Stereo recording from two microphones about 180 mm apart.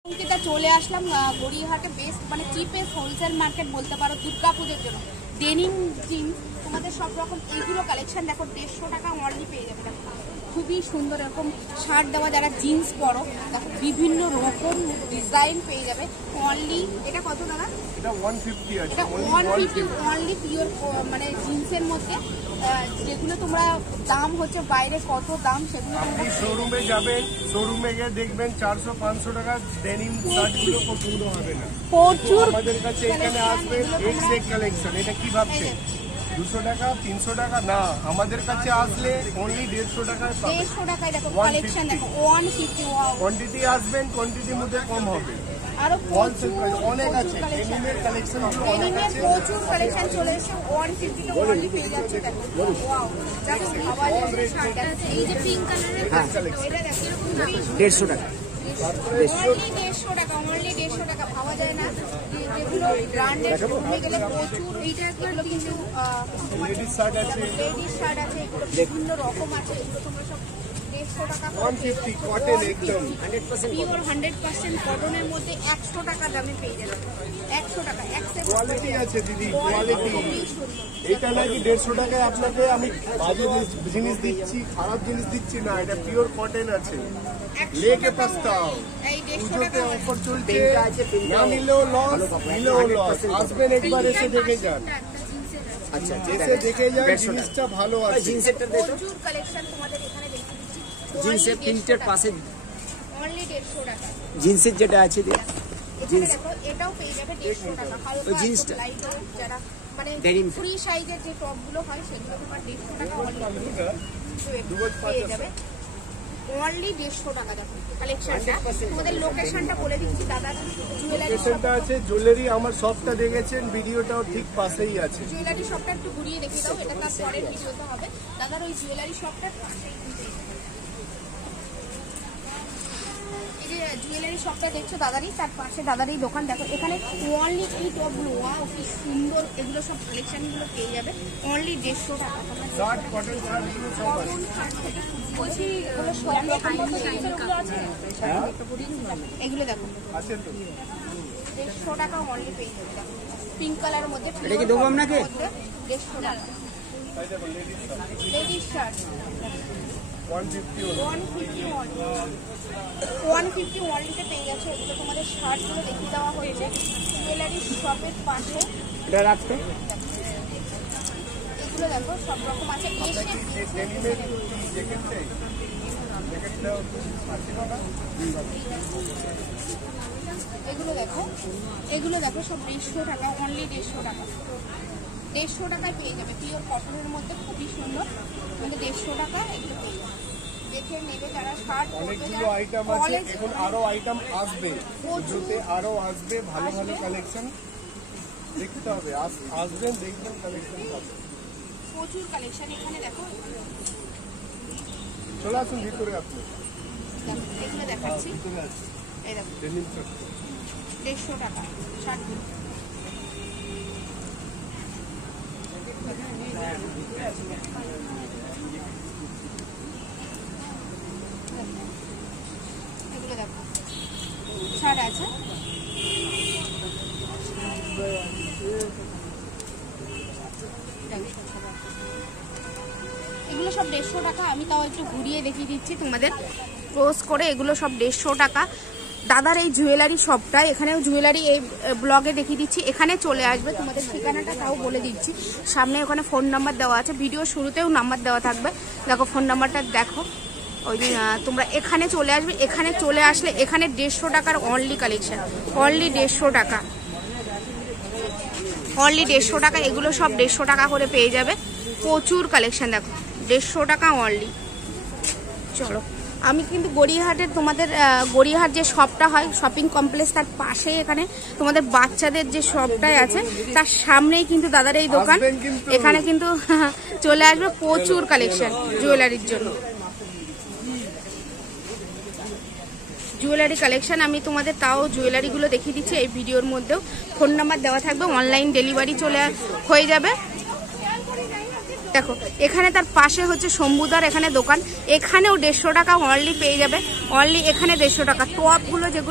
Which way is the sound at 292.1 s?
5° right (ahead or behind).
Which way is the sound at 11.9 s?
30° left (ahead or behind).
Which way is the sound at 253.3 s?
Centre (ahead or behind).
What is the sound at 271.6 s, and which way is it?
A woman's voice, centre (ahead or behind).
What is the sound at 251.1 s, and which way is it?
Speech, 5° left (ahead or behind).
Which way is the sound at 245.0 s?
15° left (ahead or behind).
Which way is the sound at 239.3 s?
15° left (ahead or behind).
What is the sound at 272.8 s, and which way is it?
Speech, 15° left (ahead or behind).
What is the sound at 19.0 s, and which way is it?
A woman's voice, 25° left (ahead or behind).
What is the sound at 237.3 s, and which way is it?
Speech, centre (ahead or behind).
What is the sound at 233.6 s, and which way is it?
A woman's voice, 30° left (ahead or behind).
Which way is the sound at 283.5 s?
5° left (ahead or behind).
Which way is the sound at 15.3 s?
20° left (ahead or behind).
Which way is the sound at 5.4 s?
30° left (ahead or behind).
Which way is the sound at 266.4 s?
20° left (ahead or behind).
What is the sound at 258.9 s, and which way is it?
A woman's voice, centre (ahead or behind).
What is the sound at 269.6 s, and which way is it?
Speech, 20° left (ahead or behind).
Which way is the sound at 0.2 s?
30° left (ahead or behind).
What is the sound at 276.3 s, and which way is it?
Speech, 10° left (ahead or behind).